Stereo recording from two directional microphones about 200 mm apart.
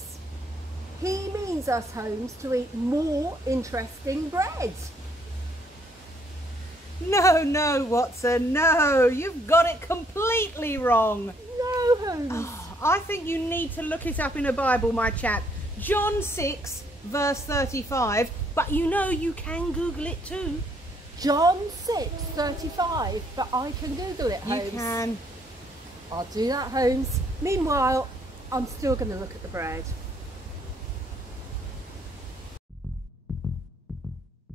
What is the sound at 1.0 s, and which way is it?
A woman's voice, 15° right (ahead or behind).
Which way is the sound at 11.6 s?
20° right (ahead or behind).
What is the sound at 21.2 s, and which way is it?
A woman's voice, 20° right (ahead or behind).